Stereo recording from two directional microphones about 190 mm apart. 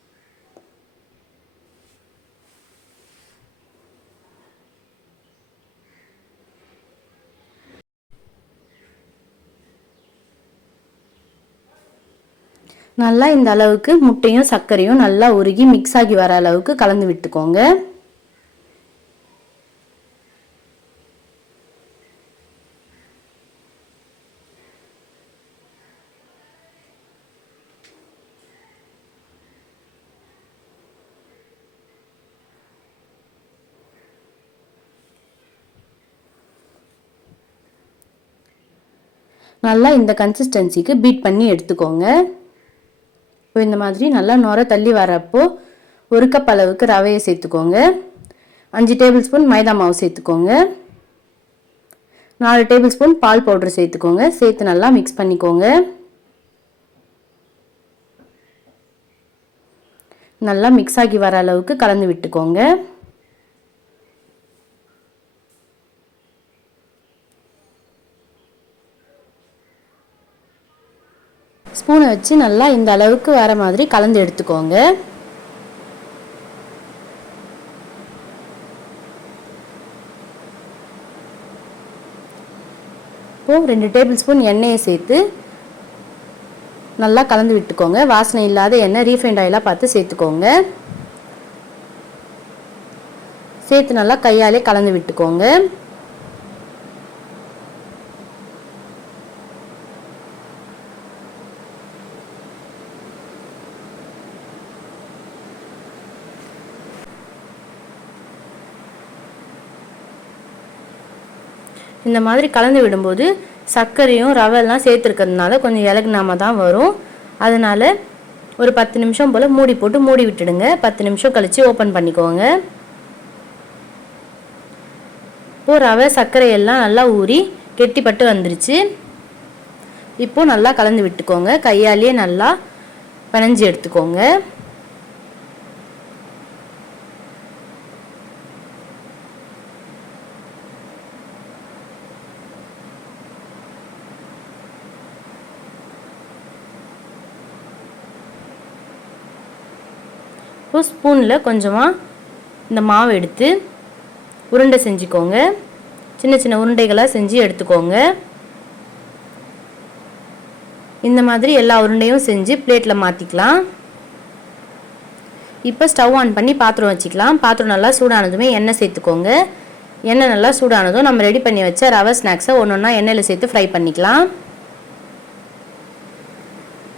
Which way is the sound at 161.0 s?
10° left (ahead or behind).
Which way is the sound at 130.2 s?
15° left (ahead or behind).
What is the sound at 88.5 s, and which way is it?
A woman's voice, 15° left (ahead or behind).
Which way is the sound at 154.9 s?
5° left (ahead or behind).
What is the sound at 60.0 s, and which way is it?
A woman's voice, 15° left (ahead or behind).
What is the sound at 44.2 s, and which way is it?
A woman's voice, 15° left (ahead or behind).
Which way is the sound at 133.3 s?
15° left (ahead or behind).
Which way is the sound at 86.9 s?
20° left (ahead or behind).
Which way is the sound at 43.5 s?
15° left (ahead or behind).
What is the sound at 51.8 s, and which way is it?
A woman's voice, 15° left (ahead or behind).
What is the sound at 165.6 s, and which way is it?
A woman's voice, 15° left (ahead or behind).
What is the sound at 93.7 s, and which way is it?
A woman's voice, 15° left (ahead or behind).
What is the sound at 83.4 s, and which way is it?
A woman's voice, 15° left (ahead or behind).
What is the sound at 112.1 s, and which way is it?
A woman's voice, 10° left (ahead or behind).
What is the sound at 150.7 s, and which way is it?
A woman's voice, 5° left (ahead or behind).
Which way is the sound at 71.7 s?
20° left (ahead or behind).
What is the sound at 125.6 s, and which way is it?
A woman's voice, 10° left (ahead or behind).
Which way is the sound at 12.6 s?
15° left (ahead or behind).